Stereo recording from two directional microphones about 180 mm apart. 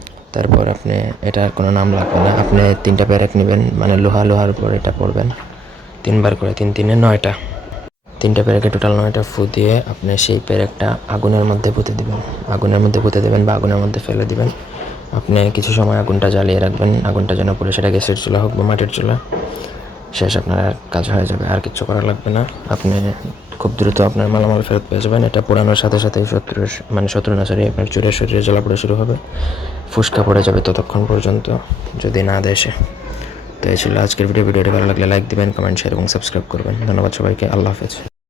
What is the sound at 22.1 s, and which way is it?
Speech, 35° left (ahead or behind).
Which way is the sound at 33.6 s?
40° left (ahead or behind).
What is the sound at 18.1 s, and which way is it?
Speech, 25° left (ahead or behind).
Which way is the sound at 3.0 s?
50° right (ahead or behind).